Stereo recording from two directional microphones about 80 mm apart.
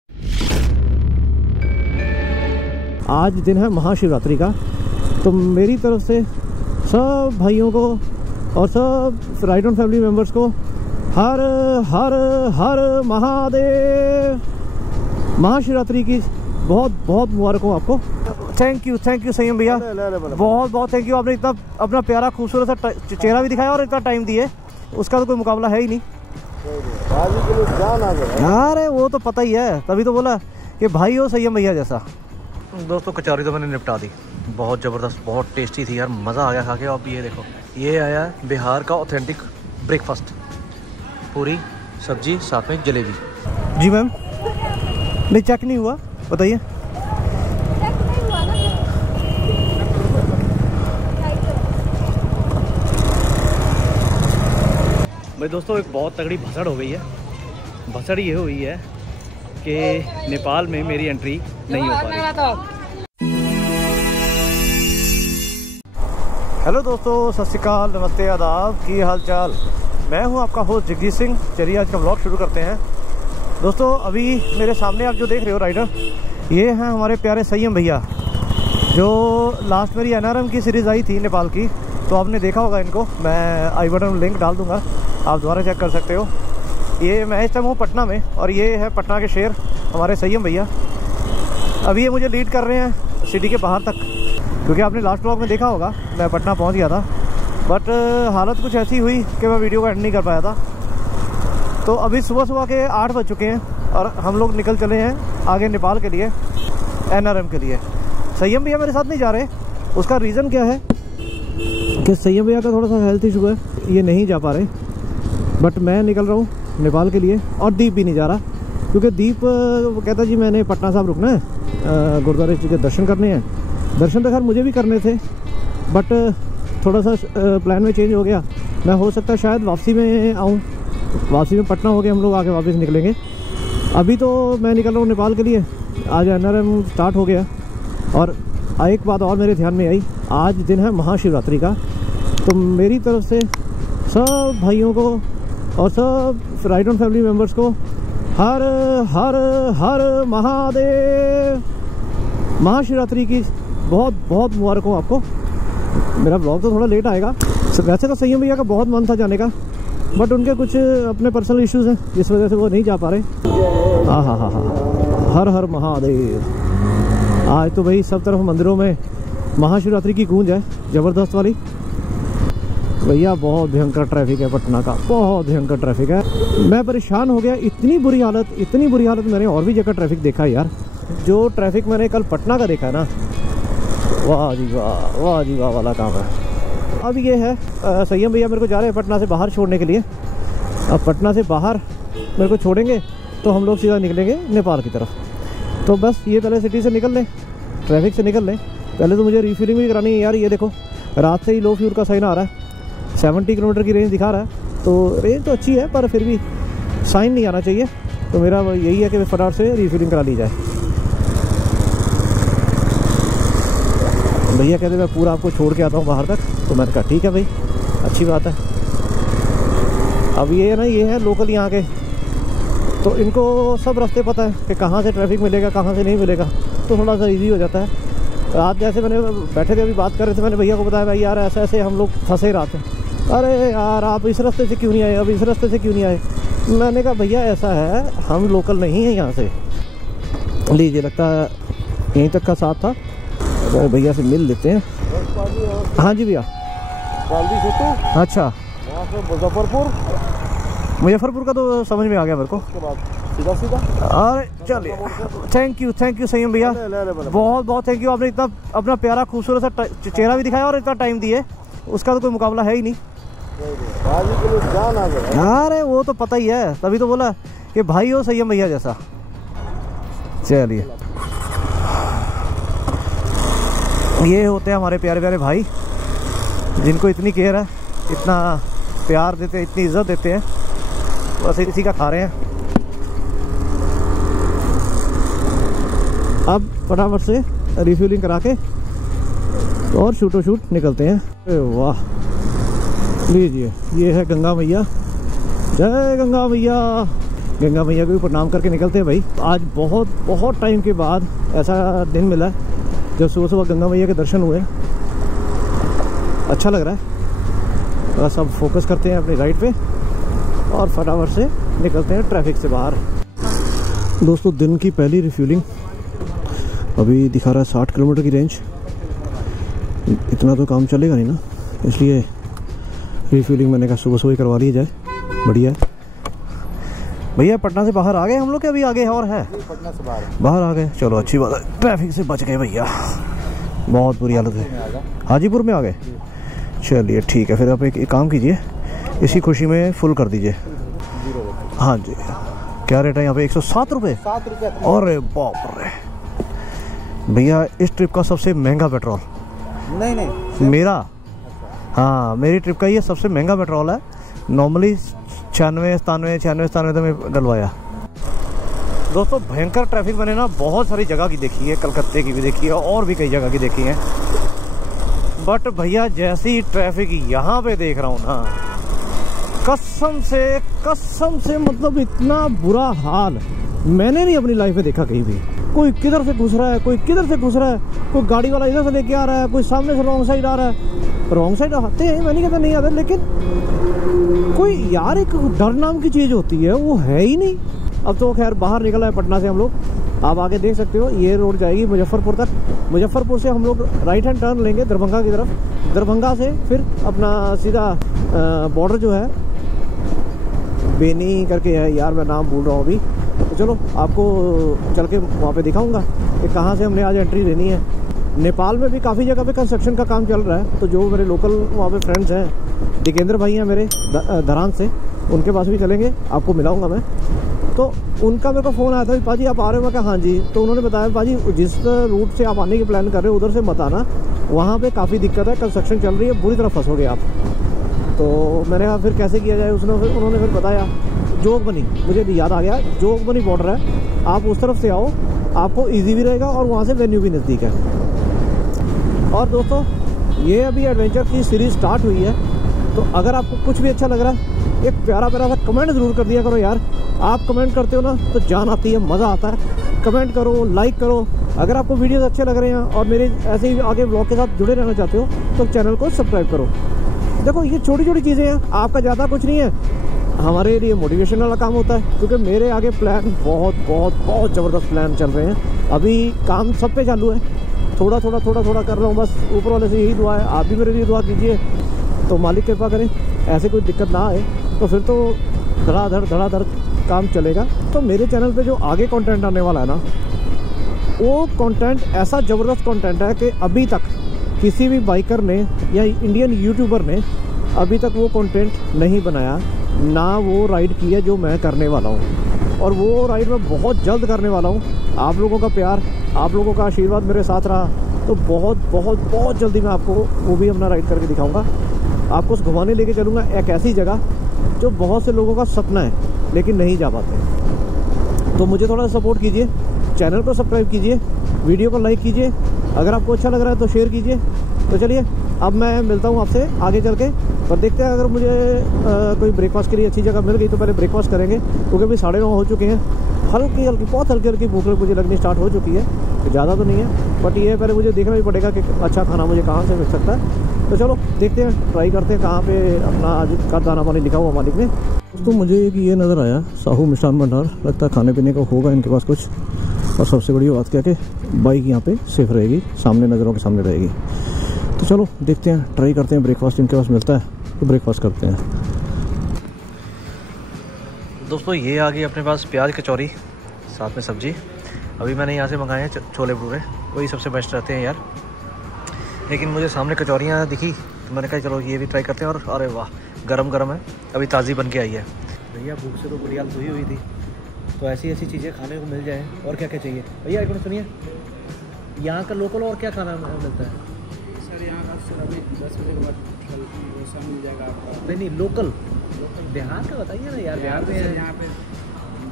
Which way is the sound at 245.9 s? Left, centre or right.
Left.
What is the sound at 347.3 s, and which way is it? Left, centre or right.
Speech, left.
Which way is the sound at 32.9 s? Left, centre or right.
Right.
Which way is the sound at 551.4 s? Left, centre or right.
Right.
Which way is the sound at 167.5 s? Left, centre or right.
Left.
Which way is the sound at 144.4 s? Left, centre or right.
Left.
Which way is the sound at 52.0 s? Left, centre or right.
Left.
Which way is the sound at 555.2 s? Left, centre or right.
Right.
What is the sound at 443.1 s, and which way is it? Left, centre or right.
Speech, left.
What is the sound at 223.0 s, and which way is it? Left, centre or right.
Speech, left.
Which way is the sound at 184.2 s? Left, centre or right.
Left.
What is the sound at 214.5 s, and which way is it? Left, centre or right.
Speech, left.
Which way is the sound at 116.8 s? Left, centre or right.
Left.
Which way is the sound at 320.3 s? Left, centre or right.
Left.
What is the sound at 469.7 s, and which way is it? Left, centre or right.
Speech, left.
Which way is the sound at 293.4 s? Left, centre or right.
Left.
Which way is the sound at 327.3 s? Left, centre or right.
Left.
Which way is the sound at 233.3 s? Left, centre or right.
Left.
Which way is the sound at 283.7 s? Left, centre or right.
Right.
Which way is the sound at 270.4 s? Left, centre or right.
Left.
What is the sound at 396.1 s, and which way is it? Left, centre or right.
Speech, left.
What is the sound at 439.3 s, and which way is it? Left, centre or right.
Speech, left.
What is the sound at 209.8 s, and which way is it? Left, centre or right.
Speech, left.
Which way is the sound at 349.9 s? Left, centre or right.
Left.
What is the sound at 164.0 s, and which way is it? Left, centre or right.
Speech, left.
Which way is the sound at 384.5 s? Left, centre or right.
Left.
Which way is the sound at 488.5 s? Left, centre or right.
Left.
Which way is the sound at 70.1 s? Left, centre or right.
Left.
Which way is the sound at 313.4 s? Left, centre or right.
Right.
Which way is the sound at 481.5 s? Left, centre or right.
Left.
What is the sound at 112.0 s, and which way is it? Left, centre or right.
Speech, left.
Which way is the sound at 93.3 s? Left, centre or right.
Left.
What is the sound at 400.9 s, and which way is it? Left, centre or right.
Speech, left.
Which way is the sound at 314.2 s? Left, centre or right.
Left.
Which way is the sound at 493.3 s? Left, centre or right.
Left.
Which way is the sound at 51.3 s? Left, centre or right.
Centre.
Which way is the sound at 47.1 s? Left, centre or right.
Left.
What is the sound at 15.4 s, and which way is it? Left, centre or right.
Speech, left.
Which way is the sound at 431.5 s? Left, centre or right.
Left.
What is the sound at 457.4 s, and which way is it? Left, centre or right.
Speech, left.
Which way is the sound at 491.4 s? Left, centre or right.
Left.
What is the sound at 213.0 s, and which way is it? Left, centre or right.
Lawn mower, centre.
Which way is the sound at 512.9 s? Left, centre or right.
Left.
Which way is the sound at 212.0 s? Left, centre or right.
Right.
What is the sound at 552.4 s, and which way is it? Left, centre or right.
Speech, centre.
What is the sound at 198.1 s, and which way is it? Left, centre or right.
Speech, left.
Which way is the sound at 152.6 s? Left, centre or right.
Left.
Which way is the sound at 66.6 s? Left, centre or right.
Left.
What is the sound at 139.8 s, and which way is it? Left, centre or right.
Speech, left.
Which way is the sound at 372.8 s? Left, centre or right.
Left.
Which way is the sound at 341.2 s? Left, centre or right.
Left.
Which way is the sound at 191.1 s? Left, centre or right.
Left.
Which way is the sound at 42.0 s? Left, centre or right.
Right.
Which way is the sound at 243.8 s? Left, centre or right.
Left.